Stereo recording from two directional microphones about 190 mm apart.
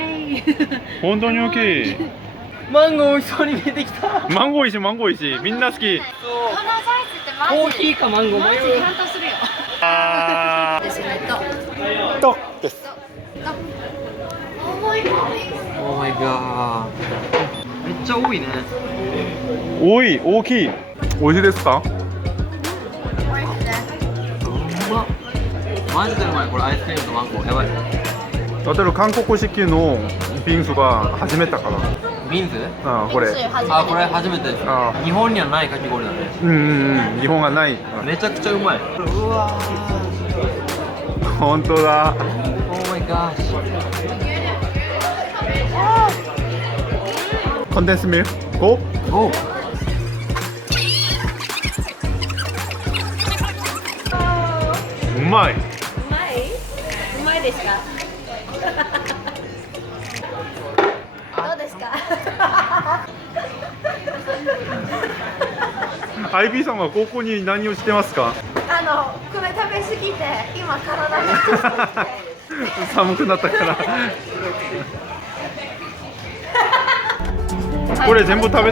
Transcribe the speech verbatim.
本当に大きい。マンゴー美味しそうに見えてきた。マンゴー美味しい、マンゴー美味しい。みんな好き。そう。このサイズってマジコーヒーかマンゴー迷う。マジ感動するよ。ああ。ですね。と。とです。Oh my god。Oh my god。めっちゃ多いね。多い、大きい。美味しいですか？美味しいね。うまっ。マジでうまい。これアイスクリームとマンゴーやばい。例えば韓国式のビンスが初めてかな。ビンス？あこれ。あこれ初めてです。日本にはないかき氷だね。うんうんうん。日本がない。めちゃくちゃうまい。うわー。本当だ。Oh my gosh。コンデンスミルク。Go。Go。うまい。うまい？うまいですか？どうですか？アイビーさんは高校に何をしてますか？あのこれ食べ過ぎて今体めっちゃ寒くなったからこれ全部食べ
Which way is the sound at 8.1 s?
35° right (ahead or behind).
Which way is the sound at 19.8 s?
10° right (ahead or behind).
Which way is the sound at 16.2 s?
10° left (ahead or behind).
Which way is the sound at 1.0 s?
5° right (ahead or behind).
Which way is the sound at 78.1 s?
5° right (ahead or behind).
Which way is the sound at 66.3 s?
5° right (ahead or behind).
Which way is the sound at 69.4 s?
15° right (ahead or behind).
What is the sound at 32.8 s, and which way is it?
Speech, 10° right (ahead or behind).